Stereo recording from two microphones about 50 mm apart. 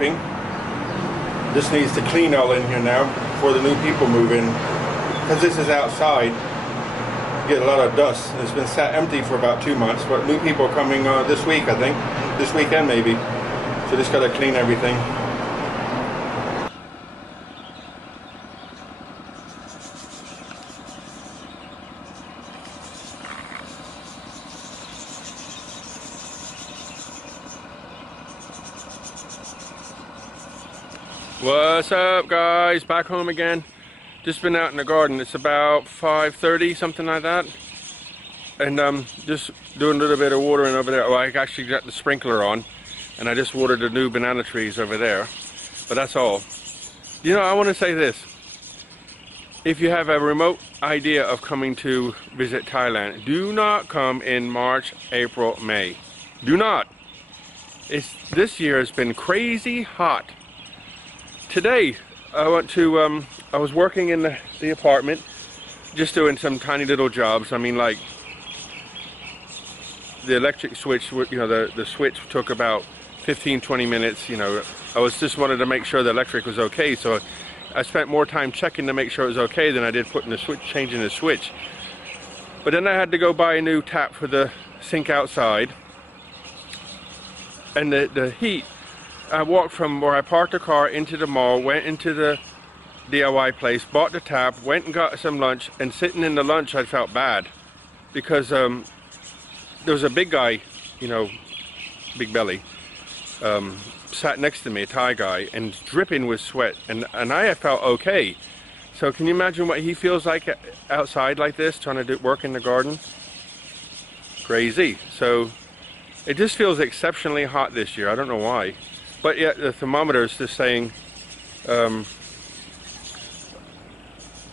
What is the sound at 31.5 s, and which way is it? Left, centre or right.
Speech, centre.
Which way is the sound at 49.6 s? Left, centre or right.
Centre.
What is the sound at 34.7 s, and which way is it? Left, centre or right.
Speech, right.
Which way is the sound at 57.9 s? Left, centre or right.
Right.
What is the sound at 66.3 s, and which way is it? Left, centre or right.
Speech, right.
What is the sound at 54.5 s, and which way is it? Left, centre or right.
Speech, centre.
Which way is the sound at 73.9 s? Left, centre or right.
Right.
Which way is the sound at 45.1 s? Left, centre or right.
Right.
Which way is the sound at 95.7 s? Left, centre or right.
Right.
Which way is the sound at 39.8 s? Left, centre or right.
Right.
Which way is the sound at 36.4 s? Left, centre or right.
Centre.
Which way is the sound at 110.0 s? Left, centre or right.
Centre.